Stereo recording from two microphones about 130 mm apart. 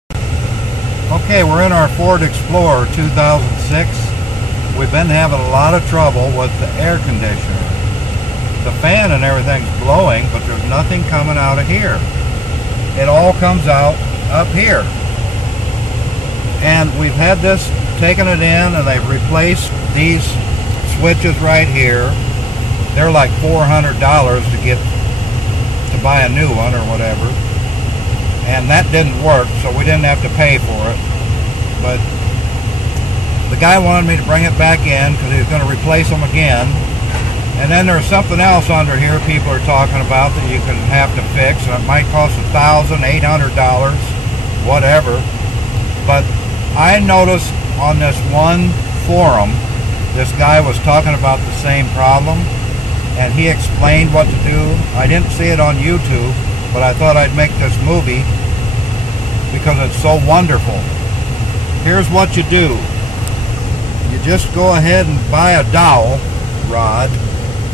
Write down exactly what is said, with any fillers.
Okay, we're in our Ford Explorer two thousand six. We've been having a lot of trouble with the air conditioner. The fan and everything's blowing, but there's nothing coming out of here. It all comes out up here. And we've had this, taken it in, and they've replaced these switches right here. They're like four hundred dollars to get to buy a new one or whatever. And that didn't work, so we didn't have to pay for it. But the guy wanted me to bring it back in because he was going to replace them again. And then there's something else under here people are talking about that you can have to fix, and it might cost a thousand eight hundred dollars, whatever. But I noticed on this one forum, this guy was talking about the same problem, and he explained what to do. I didn't see it on YouTube, but I thought I'd make this movie because it's so wonderful. Here's what you do. You just go ahead and buy a dowel rod,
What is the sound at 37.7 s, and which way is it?
Speech, 70° right (ahead or behind).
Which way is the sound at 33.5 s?
70° right (ahead or behind).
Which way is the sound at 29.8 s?
75° right (ahead or behind).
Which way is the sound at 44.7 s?
60° right (ahead or behind).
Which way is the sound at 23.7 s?
70° right (ahead or behind).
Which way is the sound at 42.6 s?
80° right.